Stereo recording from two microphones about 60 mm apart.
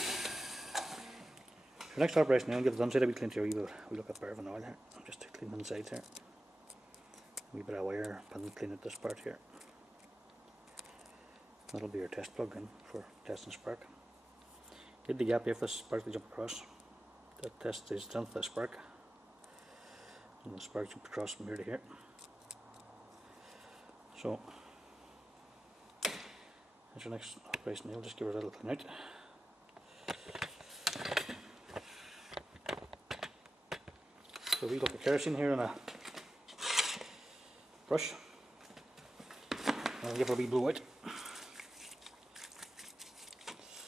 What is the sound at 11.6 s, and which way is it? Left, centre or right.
Speech, centre.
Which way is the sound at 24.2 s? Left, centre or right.
Centre.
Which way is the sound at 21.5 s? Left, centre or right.
Centre.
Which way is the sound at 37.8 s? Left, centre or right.
Centre.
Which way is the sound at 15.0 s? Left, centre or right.
Centre.